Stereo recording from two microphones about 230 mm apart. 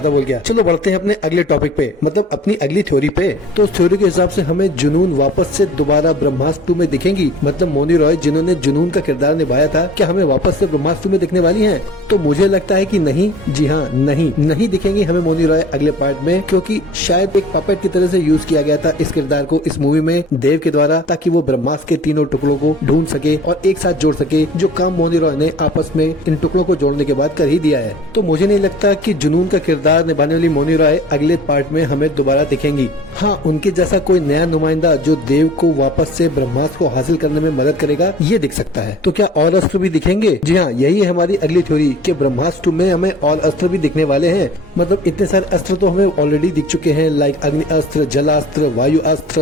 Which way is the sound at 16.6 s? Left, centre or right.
Left.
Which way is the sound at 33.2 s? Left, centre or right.
Left.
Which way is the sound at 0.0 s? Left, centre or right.
Left.